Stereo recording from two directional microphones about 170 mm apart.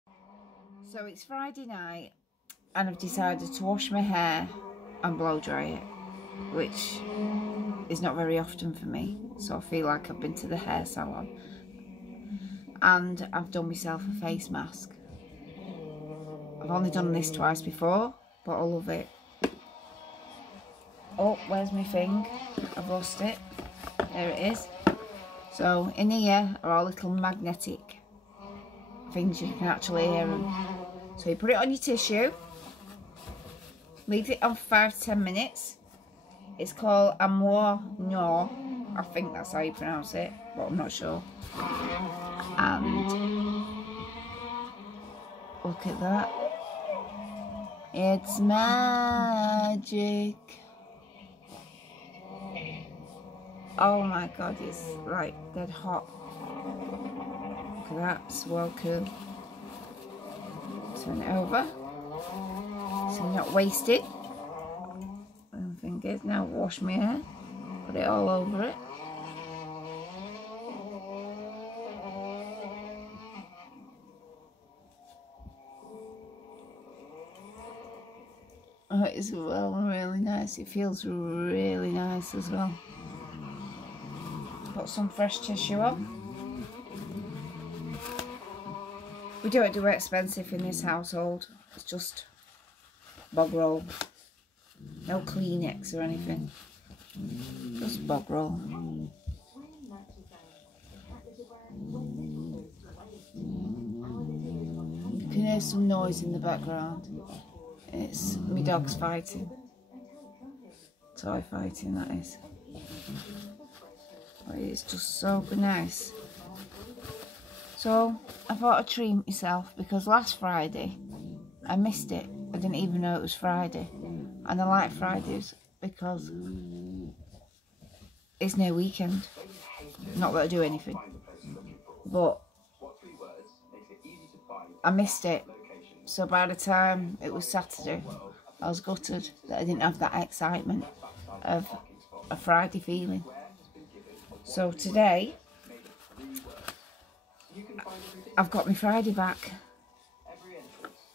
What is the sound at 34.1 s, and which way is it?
Speech, 10° left (ahead or behind).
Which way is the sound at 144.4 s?
10° left (ahead or behind).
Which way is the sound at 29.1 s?
10° left (ahead or behind).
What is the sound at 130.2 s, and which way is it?
Speech, 15° left (ahead or behind).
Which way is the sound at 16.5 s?
15° left (ahead or behind).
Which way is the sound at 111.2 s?
20° left (ahead or behind).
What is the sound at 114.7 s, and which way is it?
A woman's voice, 15° left (ahead or behind).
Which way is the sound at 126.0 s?
35° left (ahead or behind).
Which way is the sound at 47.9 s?
10° left (ahead or behind).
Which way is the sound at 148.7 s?
15° left (ahead or behind).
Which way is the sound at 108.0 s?
20° left (ahead or behind).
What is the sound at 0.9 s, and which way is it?
Speech, 10° left (ahead or behind).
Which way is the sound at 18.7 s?
10° left (ahead or behind).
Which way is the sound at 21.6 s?
5° left (ahead or behind).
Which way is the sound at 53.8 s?
15° left (ahead or behind).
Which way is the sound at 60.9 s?
15° left (ahead or behind).